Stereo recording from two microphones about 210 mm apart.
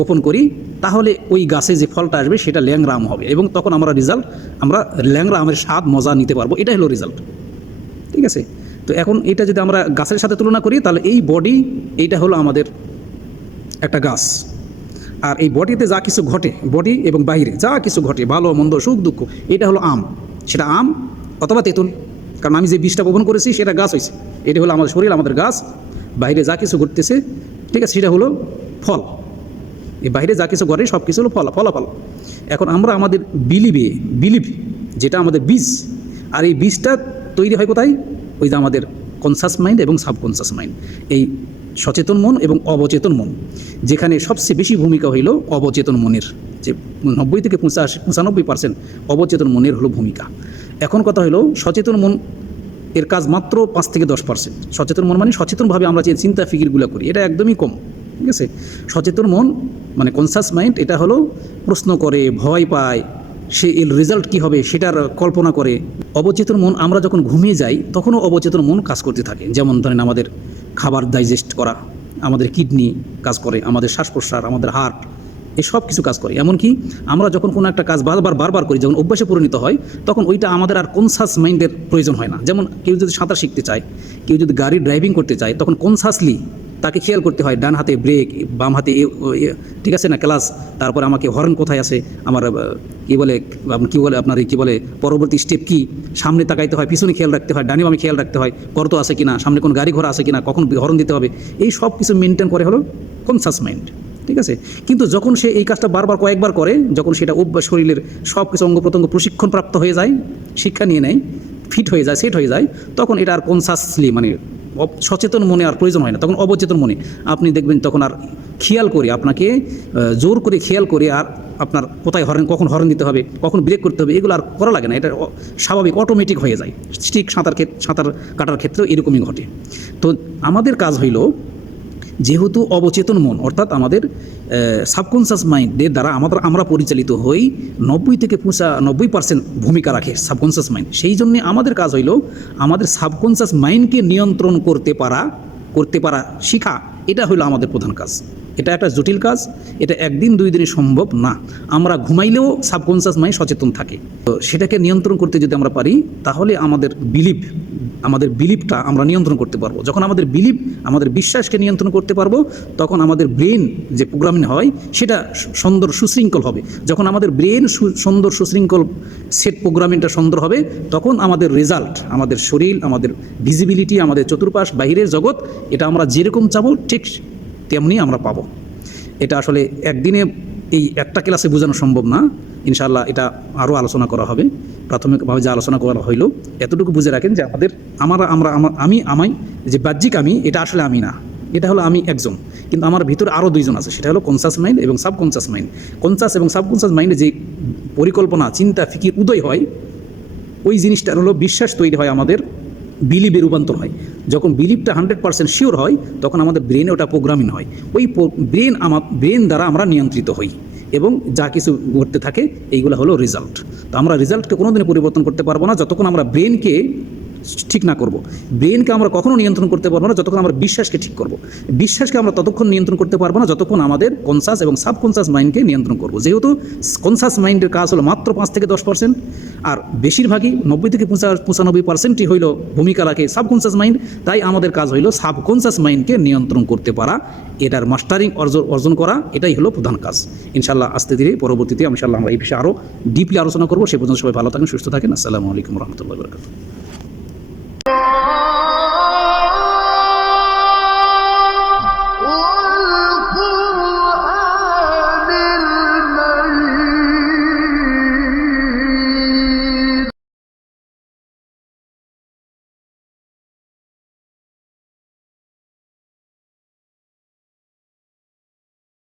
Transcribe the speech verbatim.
বপন করি তাহলে ওই গাছে যে ফলটা আসবে সেটা ল্যাংড়া আম হবে এবং তখন আমরা রেজাল্ট আমরা ল্যাংড়া আমের স্বাদ মজা নিতে পারবো, এটা হলো রেজাল্ট। ঠিক আছে, তো এখন এটা যদি আমরা গাছের সাথে তুলনা করি তাহলে এই বডি এইটা হলো আমাদের একটা গাছ, আর এই বডিতে যা কিছু ঘটে বডি এবং বাইরে যা কিছু ঘটে ভালো মন্দ সুখ দুঃখ এটা হলো আম, সেটা আম অথবা তেঁতুল, কারণ আমি যে বীজটা বপন করেছি সেটা গাছ হয়েছে, এটা হলো আমাদের শরীর আমাদের গাছ, বাইরে যা কিছু ঘটতেছে ঠিক আছে সেটা হলো ফল, এই বাইরে যা কিছু ঘটে সব কিছু হলো ফল ফলাফল। এখন আমরা আমাদের বিলিভে বিলিভ যেটা আমাদের বীজ, আর এই বীজটা তৈরি হয় কোথায়? ওই যে আমাদের কনসাস মাইন্ড এবং সাবকনসাস মাইন্ড, এই সচেতন মন এবং অবচেতন মন, যেখানে সবচেয়ে বেশি ভূমিকা হইল অবচেতন মনের, যে নব্বই থেকে পঁচাশি পঁচানব্বই পার্সেন্ট অবচেতন মনের হলো ভূমিকা। এখন কথা হলো সচেতন মন এর কাজ মাত্র পাঁচ থেকে দশ পার্সেন্ট। সচেতন মন মানে সচেতনভাবে আমরা যে চিন্তা ফিকিরগুলো করি এটা একদমই কম। ঠিক আছে, সচেতন মন মানে কনসাস মাইন্ড এটা হলো প্রশ্ন করে, ভয় পায়, সে এর রেজাল্ট কী হবে সেটার কল্পনা করে। অবচেতন মন আমরা যখন ঘুমিয়ে যাই তখনও অবচেতন মন কাজ করতে থাকে, যেমন ধরেন আমাদের খাবার ডাইজেস্ট করা, আমাদের কিডনি কাজ করে, আমাদের শ্বাস প্রশ্বাস, আমাদের হার্ট, এই সব কিছু কাজ করে। এমনকি আমরা যখন কোনো একটা কাজ বারবার বারবার করি, যখন অভ্যাসে পরিণত হয় তখন ওইটা আমাদের আর কনসাস মাইন্ডের প্রয়োজন হয় না। যেমন কেউ যদি সাঁতার শিখতে চায়, কেউ যদি গাড়ি ড্রাইভিং করতে চায় তখন কনসাসলি তাকে খেয়াল করতে হয় ডান হাতে ব্রেক, বাম হাতে ঠিক আছে না ক্লাস, তারপর আমাকে হর্ন কোথায় আছে, আমার কী বলে কী বলে আপনার কী বলে পরবর্তী স্টেপ কী, সামনে তাকাইতে হয়, পিছনে খেয়াল রাখতে হয়, ডানে বামে খেয়াল রাখতে হয়, গর্ত আছে কিনা, সামনে কোন গাড়ি ঘোড়া আছে কিনা, কখন হর্ন দিতে হবে, এই সব কিছু মেনটেন করে হলো কনসাস মাইন্ড। ঠিক আছে, কিন্তু যখন সে এই কাজটা বারবার কয়েকবার করে, যখন সেটা অভ্যাস শরীরের সব কিছু অঙ্গ প্রত্যঙ্গ প্রশিক্ষণপ্রাপ্ত হয়ে যায়, শিক্ষা নিয়ে নেয়, ফিট হয়ে যায়, সেট হয়ে যায়, তখন এটা আর কনসাসলি মানে সচেতন মনে আর প্রয়োজন হয় না, তখন অবচেতন মনে আপনি দেখবেন তখন আর খেয়াল করে আপনাকে জোর করে খেয়াল করে আর আপনার কোথায় হর্ন, কখন হর্ন দিতে হবে, কখন ব্রেক করতে হবে, এগুলো আর করা লাগে না, এটা স্বাভাবিক অটোমেটিক হয়ে যায়। ঠিক সাঁতার সাঁতার কাটার ক্ষেত্রেও এরকমই ঘটে। তো আমাদের কাজ হইল যেহেতু অবচেতন মন অর্থাৎ আমাদের সাবকনসাস মাইন্ডের দ্বারা আমাদের আমরা পরিচালিত হই, নব্বই থেকে পঁচানব্বই পার্সেন্ট ভূমিকা রাখে সাবকনসাস মাইন্ড। সেই জন্যে আমাদের কাজ হইল আমাদের সাবকনসাস মাইন্ডকে নিয়ন্ত্রণ করতে পারা করতে পারা শিখা, এটা হলো আমাদের প্রধান কাজ। এটা একটা জটিল কাজ, এটা একদিন দুই দিনে সম্ভব না। আমরা ঘুমাইলেও সাবকনসাস মাইন্ড সচেতন থাকে, তো সেটাকে নিয়ন্ত্রণ করতে যদি আমরা পারি তাহলে আমাদের বিলিভ আমাদের বিলিভটা আমরা নিয়ন্ত্রণ করতে পারবো। যখন আমাদের বিলিভ আমাদের বিশ্বাসকে নিয়ন্ত্রণ করতে পারবো তখন আমাদের ব্রেন যে প্রোগ্রামিং হয় সেটা সুন্দর সুশৃঙ্খল হবে। যখন আমাদের ব্রেন সুন্দর সুশৃঙ্খল সেট প্রোগ্রামিংটা সুন্দর হবে তখন আমাদের রেজাল্ট, আমাদের শরীর, আমাদের ভিজিবিলিটি, আমাদের চতুর্পাশ বাহিরের জগৎ, এটা আমরা যেরকম চাবো ঠিক তেমনি আমরা পাবো। এটা আসলে একদিনে এই একটা ক্লাসে বোঝানো সম্ভব না, ইনশাআল্লাহ এটা আরও আলোচনা করা হবে। প্রাথমিকভাবে যে আলোচনা করা হইল এতটুকু বুঝে রাখেন যে আমাদের আমরা আমরা আমি আমায় যে বাহ্যিক আমি, এটা আসলে আমি না, এটা হলো আমি একজন, কিন্তু আমার ভিতরে আরও দুইজন আছে, সেটা হলো কনসাস মাইন্ড এবং সাবকনসাস মাইন্ড। কনসাস এবং সাবকনসাস মাইন্ডে যে পরিকল্পনা, চিন্তা, ফিকির উদয় হয়, ওই জিনিসটার হলো বিশ্বাস তৈরি হয়, আমাদের বিলিভে রূপান্তর হয়। যখন বিলিভটা হান্ড্রেড পার্সেন্ট শিওর হয় তখন আমাদের ব্রেনে ওটা প্রোগ্রামিং হয়, ওই ব্রেন আমার ব্রেন দ্বারা আমরা নিয়ন্ত্রিত হই এবং যা কিছু ঘটতে থাকে এইগুলো হলো রেজাল্ট। তো আমরা রেজাল্টকে কোনোদিনই পরিবর্তন করতে পারবো না যতক্ষণ আমরা ব্রেনকে ঠিক না করব। ব্রেনকে আমরা কখনো নিয়ন্ত্রণ করতে পারবো না যতক্ষণ আমরা বিশ্বাসকে ঠিক করব। বিশ্বাসকে আমরা ততক্ষণ নিয়ন্ত্রণ করতে পারবো না যতক্ষণ আমাদের কনসাস এবং সাবকনসাস মাইন্ডকে নিয়ন্ত্রণ করব। যেহেতু কনসাস মাইন্ডের কাজ হলো মাত্র পাঁচ থেকে দশ পার্সেন্ট, আর বেশিরভাগই নব্বই থেকে পঁচানব্বই পার্সেন্টই হইল ভূমিকা রাখে সাবকনসাস মাইন্ড, তাই আমাদের কাজ হইল সাবকনসাস মাইন্ডকে নিয়ন্ত্রণ করতে পারা, এটার মাস্টারিং অর্জন অর্জন করা, এটাই হলো প্রধান কাজ। ইনশাআল্লাহ আস্তে ধীরে পরবর্তীতে ইনশাআল্লাহ আমরা এই বিষয়ে আরও ডিপলি আলোচনা করবো। সে পর্যন্ত সবাই ভালো থাকেন, সুস্থ থাকেন। আসসালামু আলাইকুম রহমতুল্লাহি ওয়া বারাকাতুহু।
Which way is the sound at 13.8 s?
15° left (ahead or behind).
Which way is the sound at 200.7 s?
15° left (ahead or behind).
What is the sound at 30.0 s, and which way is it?
A man's voice, 15° left (ahead or behind).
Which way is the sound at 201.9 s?
15° left (ahead or behind).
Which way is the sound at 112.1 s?
15° left (ahead or behind).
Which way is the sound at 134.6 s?
15° left (ahead or behind).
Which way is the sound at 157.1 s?
15° left (ahead or behind).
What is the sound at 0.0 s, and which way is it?
A man's voice, 15° left (ahead or behind).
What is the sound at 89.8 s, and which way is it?
A man's voice, 15° left (ahead or behind).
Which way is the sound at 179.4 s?
15° left (ahead or behind).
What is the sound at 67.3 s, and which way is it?
A man's voice, 15° left (ahead or behind).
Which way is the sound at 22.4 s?
15° left (ahead or behind).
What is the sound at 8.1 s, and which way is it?
A man's voice, 15° left (ahead or behind).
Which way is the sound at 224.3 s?
15° left (ahead or behind).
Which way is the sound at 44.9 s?
15° left (ahead or behind).